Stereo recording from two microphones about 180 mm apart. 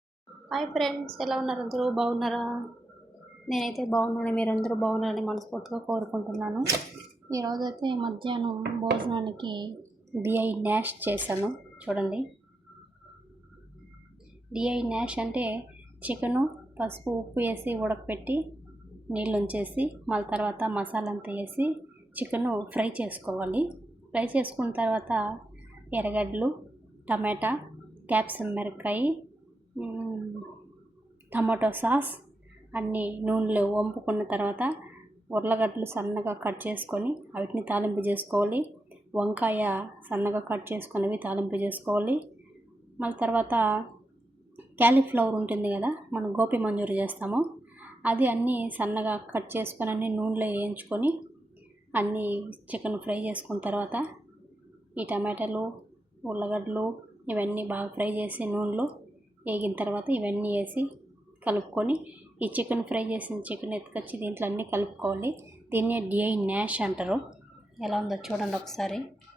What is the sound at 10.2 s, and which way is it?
A woman's voice, 10° right (ahead or behind).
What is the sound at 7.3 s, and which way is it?
Speech, 20° right (ahead or behind).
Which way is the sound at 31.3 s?
10° right (ahead or behind).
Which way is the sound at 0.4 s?
Centre (ahead or behind).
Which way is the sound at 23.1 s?
10° right (ahead or behind).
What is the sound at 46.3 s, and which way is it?
A woman's voice, 10° right (ahead or behind).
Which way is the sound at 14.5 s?
5° right (ahead or behind).